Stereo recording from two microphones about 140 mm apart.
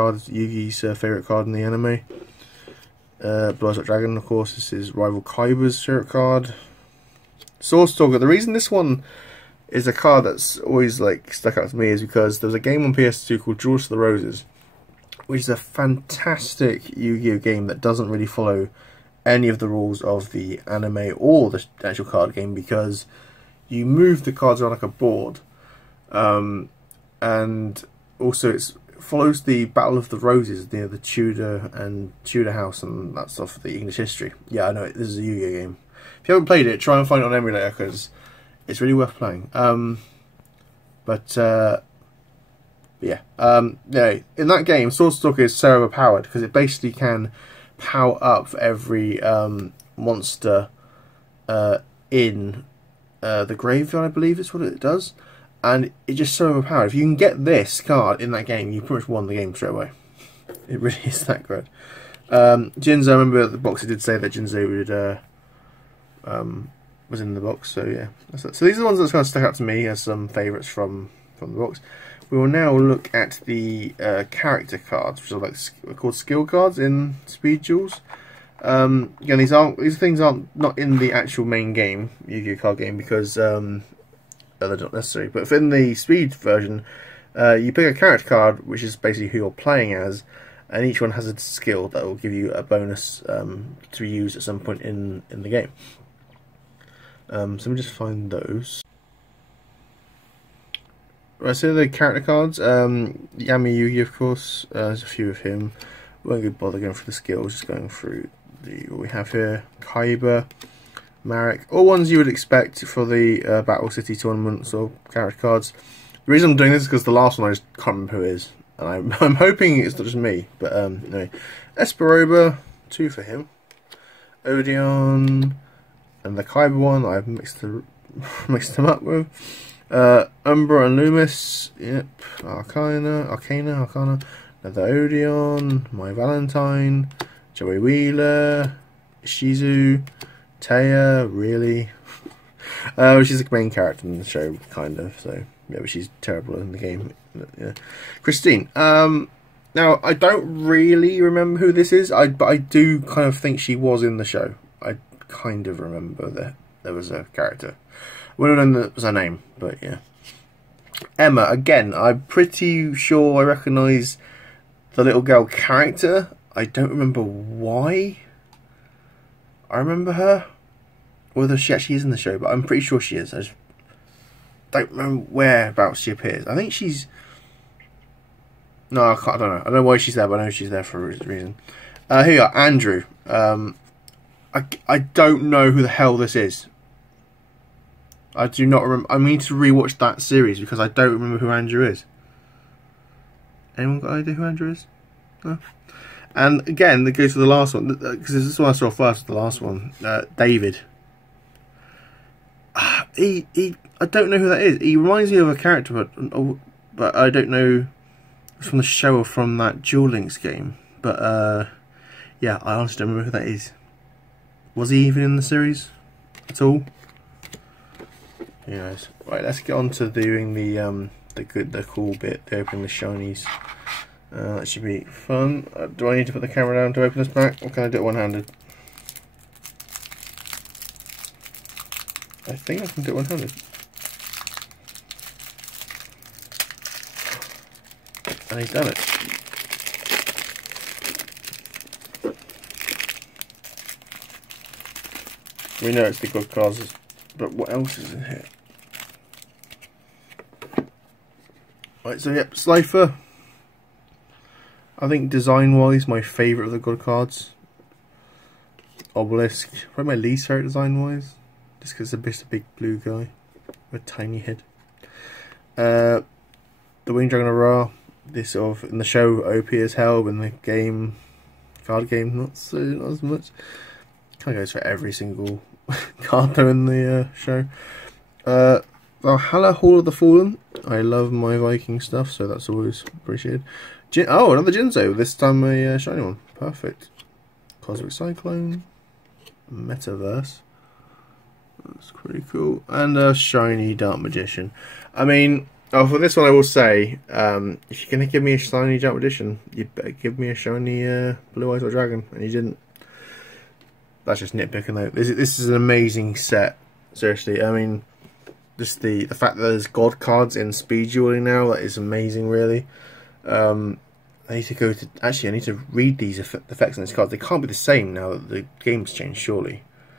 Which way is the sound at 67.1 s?
20° left (ahead or behind).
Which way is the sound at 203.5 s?
10° left (ahead or behind).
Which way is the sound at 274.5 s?
25° left (ahead or behind).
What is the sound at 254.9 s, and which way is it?
Speech, 10° left (ahead or behind).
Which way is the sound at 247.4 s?
Centre (ahead or behind).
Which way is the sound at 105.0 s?
25° left (ahead or behind).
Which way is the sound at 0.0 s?
20° left (ahead or behind).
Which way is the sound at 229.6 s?
40° left (ahead or behind).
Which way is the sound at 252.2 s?
10° left (ahead or behind).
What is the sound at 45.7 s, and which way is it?
Speech, 5° left (ahead or behind).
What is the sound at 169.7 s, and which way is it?
Speech, 10° left (ahead or behind).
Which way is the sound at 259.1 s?
20° left (ahead or behind).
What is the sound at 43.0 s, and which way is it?
Speech, centre (ahead or behind).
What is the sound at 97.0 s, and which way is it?
Speech, 5° left (ahead or behind).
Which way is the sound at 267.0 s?
15° left (ahead or behind).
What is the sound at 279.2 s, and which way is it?
Speech, 45° left (ahead or behind).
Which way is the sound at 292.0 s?
25° left (ahead or behind).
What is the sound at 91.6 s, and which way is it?
Speech, 25° left (ahead or behind).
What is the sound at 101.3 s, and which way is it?
Speech, 20° left (ahead or behind).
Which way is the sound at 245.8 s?
5° left (ahead or behind).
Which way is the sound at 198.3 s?
25° left (ahead or behind).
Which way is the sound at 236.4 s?
25° left (ahead or behind).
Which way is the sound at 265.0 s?
20° left (ahead or behind).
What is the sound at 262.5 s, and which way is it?
Speech, 20° left (ahead or behind).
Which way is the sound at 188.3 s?
10° left (ahead or behind).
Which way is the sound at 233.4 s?
35° left (ahead or behind).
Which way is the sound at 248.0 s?
15° left (ahead or behind).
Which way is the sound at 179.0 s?
10° left (ahead or behind).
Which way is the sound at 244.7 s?
40° left (ahead or behind).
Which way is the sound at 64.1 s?
20° left (ahead or behind).